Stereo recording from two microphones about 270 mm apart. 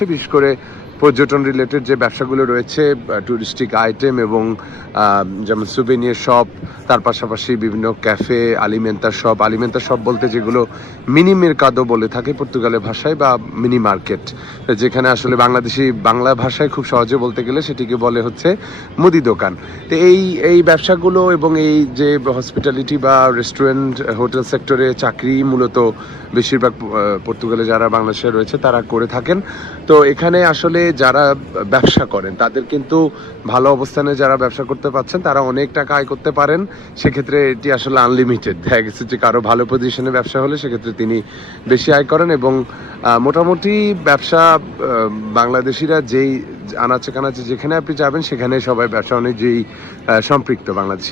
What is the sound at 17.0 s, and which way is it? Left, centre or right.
A man's voice, centre.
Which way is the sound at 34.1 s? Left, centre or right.
Centre.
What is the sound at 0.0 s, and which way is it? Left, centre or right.
Speech, centre.